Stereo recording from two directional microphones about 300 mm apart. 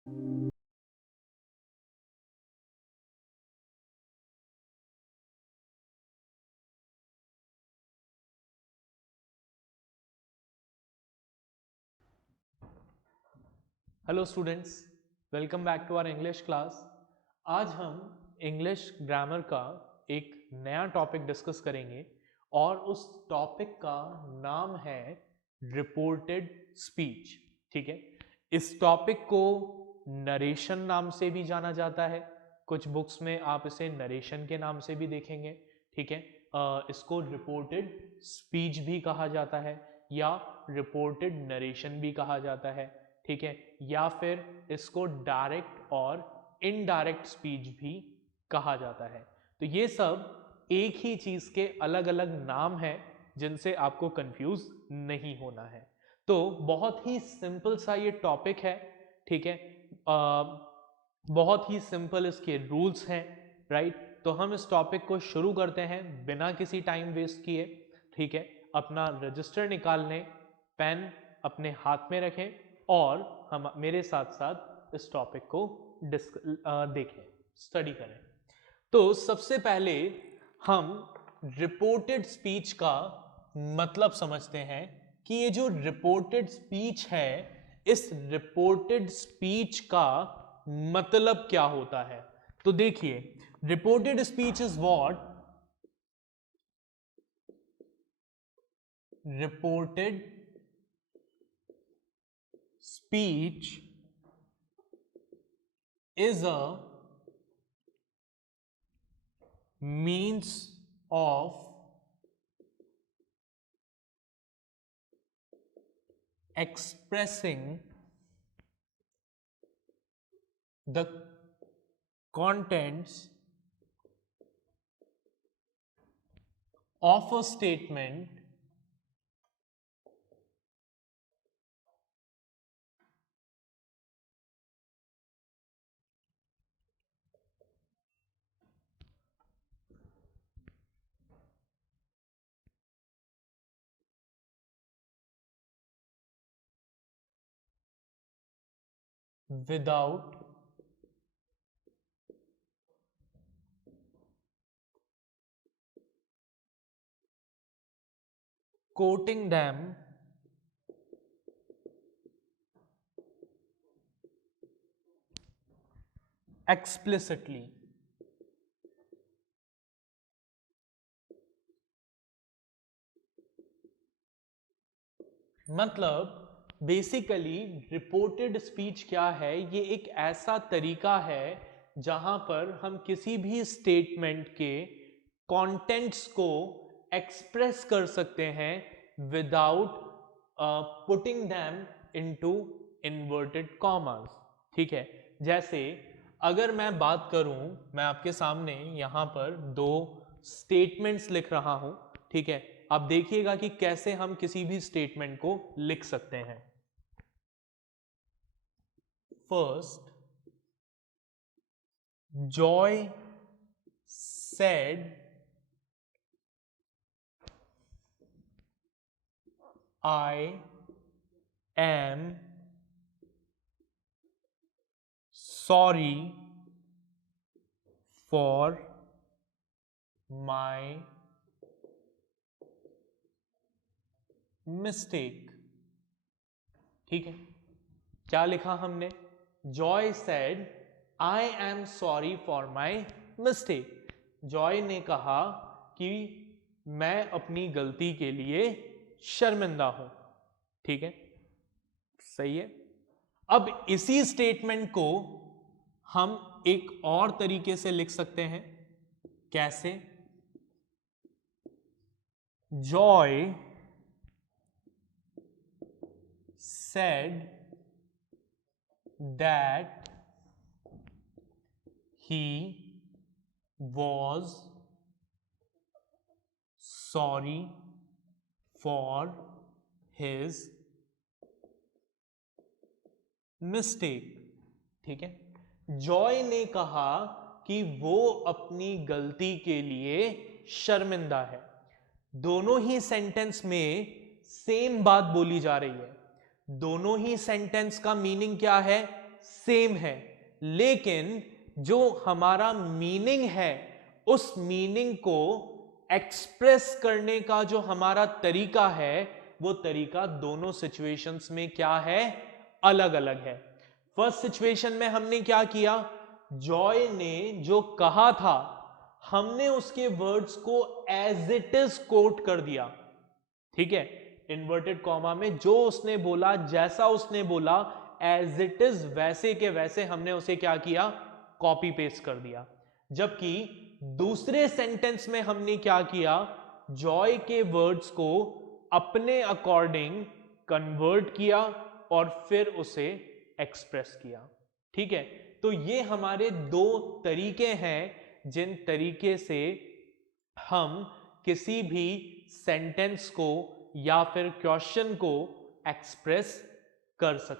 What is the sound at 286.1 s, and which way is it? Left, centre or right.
A man's voice, centre.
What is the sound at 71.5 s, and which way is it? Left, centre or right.
A man's voice, centre.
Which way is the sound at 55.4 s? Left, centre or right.
Centre.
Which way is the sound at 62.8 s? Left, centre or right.
Right.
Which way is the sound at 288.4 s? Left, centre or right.
Centre.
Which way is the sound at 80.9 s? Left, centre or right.
Centre.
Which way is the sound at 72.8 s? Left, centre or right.
Right.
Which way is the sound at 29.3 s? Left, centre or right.
Right.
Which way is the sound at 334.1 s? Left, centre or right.
Right.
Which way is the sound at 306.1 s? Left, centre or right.
Centre.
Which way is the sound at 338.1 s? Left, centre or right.
Right.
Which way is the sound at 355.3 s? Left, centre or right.
Right.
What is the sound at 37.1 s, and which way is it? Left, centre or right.
Speech, right.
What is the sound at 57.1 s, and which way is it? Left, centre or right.
A man's voice, centre.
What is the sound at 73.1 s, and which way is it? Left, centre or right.
A man's voice, centre.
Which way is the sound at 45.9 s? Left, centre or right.
Centre.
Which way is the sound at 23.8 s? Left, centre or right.
Centre.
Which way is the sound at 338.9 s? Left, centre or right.
Centre.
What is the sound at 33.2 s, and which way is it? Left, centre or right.
A man's voice, centre.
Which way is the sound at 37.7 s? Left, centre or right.
Centre.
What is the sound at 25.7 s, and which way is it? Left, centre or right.
A man's voice, centre.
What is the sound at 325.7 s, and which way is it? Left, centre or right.
A man's voice, right.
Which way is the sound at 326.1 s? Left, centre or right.
Centre.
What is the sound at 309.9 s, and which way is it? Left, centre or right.
A man's voice, centre.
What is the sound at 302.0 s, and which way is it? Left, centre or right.
A man's voice, right.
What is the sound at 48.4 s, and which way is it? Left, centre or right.
A man's voice, centre.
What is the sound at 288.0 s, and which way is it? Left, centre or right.
A man's voice, right.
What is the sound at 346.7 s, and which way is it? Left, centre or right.
A man's voice, right.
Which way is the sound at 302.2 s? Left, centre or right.
Centre.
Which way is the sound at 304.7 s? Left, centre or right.
Centre.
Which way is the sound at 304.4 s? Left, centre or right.
Centre.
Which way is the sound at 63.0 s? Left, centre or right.
Centre.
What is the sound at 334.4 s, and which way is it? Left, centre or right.
A man's voice, centre.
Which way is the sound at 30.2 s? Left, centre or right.
Centre.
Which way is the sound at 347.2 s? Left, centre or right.
Centre.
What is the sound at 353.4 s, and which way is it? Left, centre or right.
A man's voice, right.